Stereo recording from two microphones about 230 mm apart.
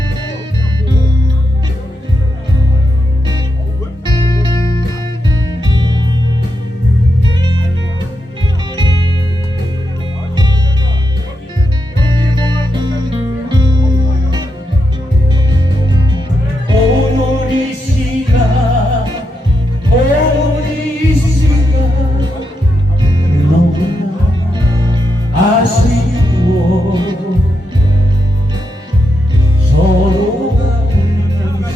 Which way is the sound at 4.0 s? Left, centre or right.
Right.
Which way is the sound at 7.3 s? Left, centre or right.
Centre.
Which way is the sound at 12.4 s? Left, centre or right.
Right.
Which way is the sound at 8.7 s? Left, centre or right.
Right.